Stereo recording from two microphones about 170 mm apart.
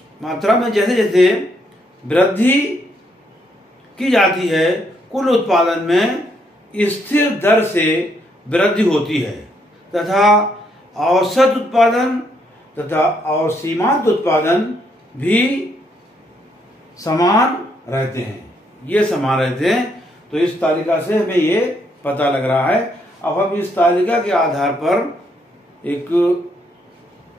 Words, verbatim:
मात्रा में जैसे जैसे वृद्धि की जाती है, कुल उत्पादन में स्थिर दर से वृद्धि होती है तथा औसत उत्पादन तथा और सीमांत उत्पादन भी समान रहते हैं। ये समान रहते हैं। तो इस तालिका से हमें ये पता लग रहा है। अब हम इस तालिका के आधार पर एक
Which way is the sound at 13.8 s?
15° left (ahead or behind).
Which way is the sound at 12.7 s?
15° left (ahead or behind).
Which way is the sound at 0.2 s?
Centre (ahead or behind).